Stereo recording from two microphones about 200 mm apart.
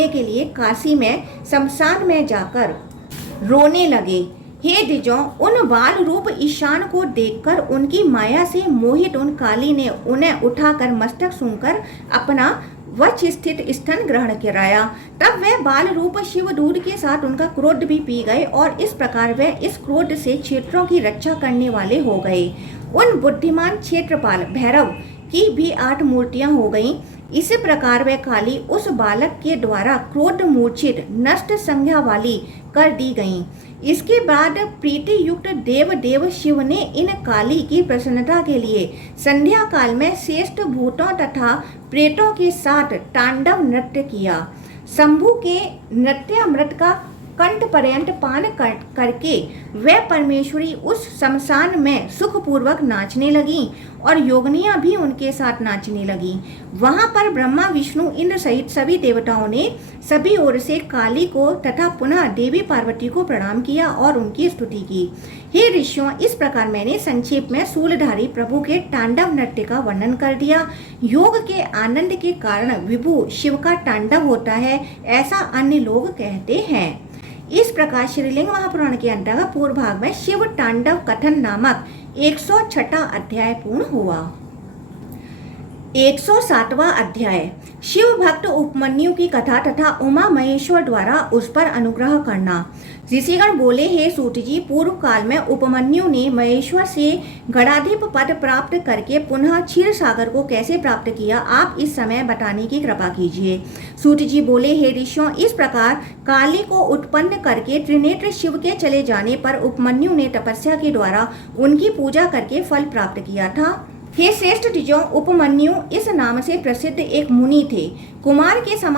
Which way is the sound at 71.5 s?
60° right (ahead or behind).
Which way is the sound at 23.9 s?
55° right (ahead or behind).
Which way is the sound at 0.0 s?
60° right (ahead or behind).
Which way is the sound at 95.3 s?
60° right (ahead or behind).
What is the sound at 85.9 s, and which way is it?
A woman's voice, 55° right (ahead or behind).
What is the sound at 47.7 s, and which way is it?
A woman's voice, 60° right (ahead or behind).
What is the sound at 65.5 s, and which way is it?
A woman's voice, 60° right (ahead or behind).